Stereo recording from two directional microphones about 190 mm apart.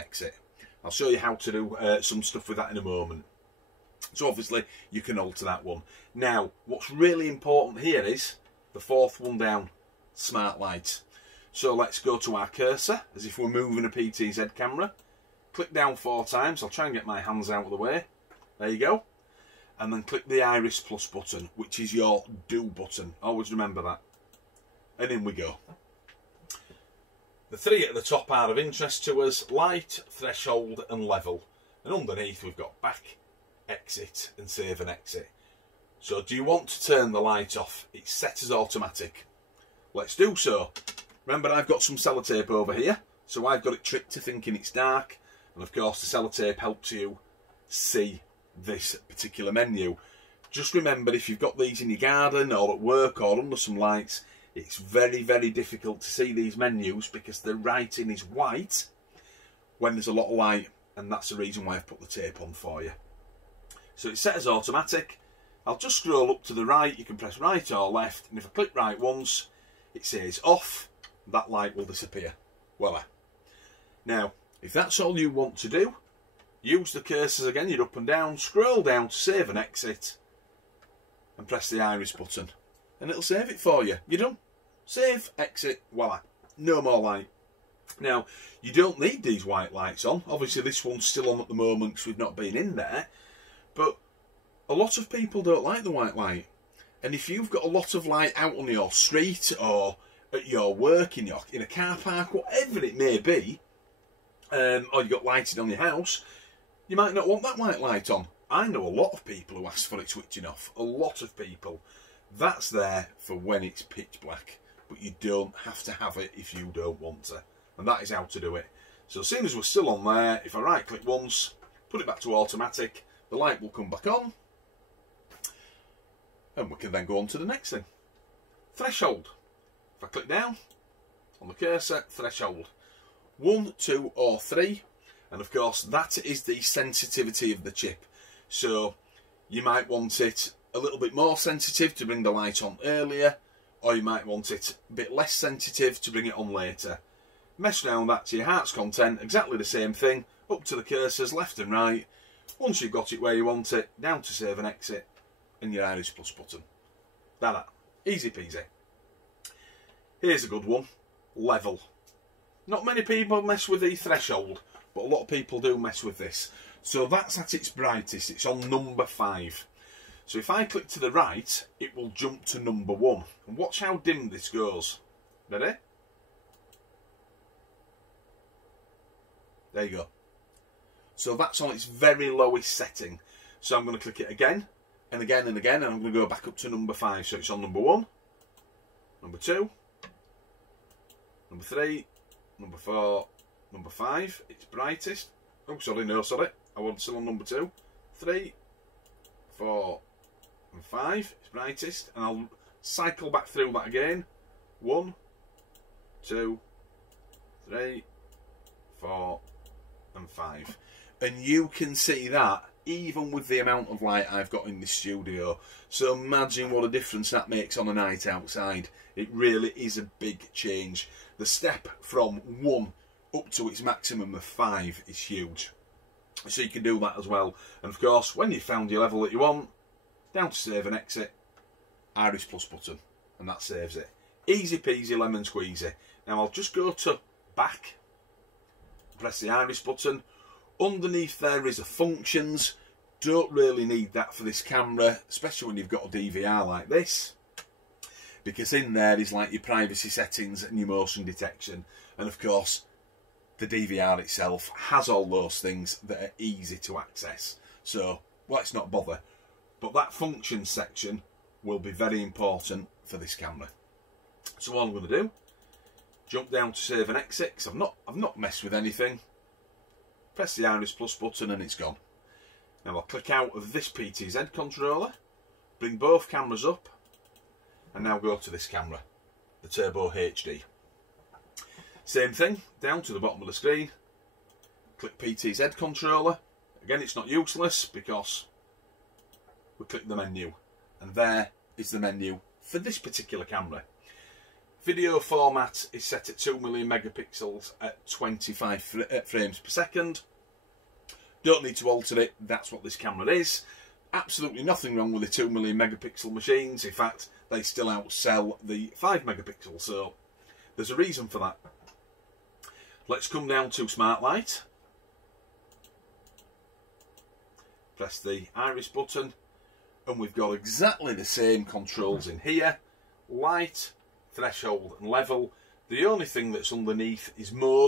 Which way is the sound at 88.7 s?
40° left (ahead or behind).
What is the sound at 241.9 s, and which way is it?
Speech, 45° left (ahead or behind).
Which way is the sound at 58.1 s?
40° left (ahead or behind).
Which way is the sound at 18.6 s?
40° left (ahead or behind).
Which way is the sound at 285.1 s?
45° left (ahead or behind).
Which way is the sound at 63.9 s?
40° left (ahead or behind).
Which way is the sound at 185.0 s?
45° left (ahead or behind).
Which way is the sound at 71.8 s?
45° left (ahead or behind).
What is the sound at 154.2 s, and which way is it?
Speech, 40° left (ahead or behind).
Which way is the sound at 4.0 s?
40° left (ahead or behind).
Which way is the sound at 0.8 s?
45° left (ahead or behind).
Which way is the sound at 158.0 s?
45° left (ahead or behind).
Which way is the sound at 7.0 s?
45° left (ahead or behind).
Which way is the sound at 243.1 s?
45° left (ahead or behind).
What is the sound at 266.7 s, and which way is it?
Speech, 40° left (ahead or behind).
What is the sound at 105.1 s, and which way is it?
Speech, 45° left (ahead or behind).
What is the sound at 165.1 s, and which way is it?
Speech, 40° left (ahead or behind).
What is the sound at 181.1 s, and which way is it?
Speech, 45° left (ahead or behind).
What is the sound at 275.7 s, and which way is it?
Speech, 45° left (ahead or behind).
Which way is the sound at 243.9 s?
45° left (ahead or behind).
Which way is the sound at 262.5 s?
45° left (ahead or behind).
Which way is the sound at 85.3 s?
45° left (ahead or behind).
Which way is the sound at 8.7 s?
40° left (ahead or behind).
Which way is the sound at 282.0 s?
40° left (ahead or behind).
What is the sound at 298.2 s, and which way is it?
Speech, 45° left (ahead or behind).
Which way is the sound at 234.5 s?
45° left (ahead or behind).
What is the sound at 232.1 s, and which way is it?
Speech, 45° left (ahead or behind).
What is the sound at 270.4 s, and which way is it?
Speech, 45° left (ahead or behind).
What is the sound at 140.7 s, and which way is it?
Speech, 45° left (ahead or behind).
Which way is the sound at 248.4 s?
45° left (ahead or behind).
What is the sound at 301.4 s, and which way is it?
Speech, 45° left (ahead or behind).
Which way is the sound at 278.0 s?
40° left (ahead or behind).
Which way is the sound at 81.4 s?
40° left (ahead or behind).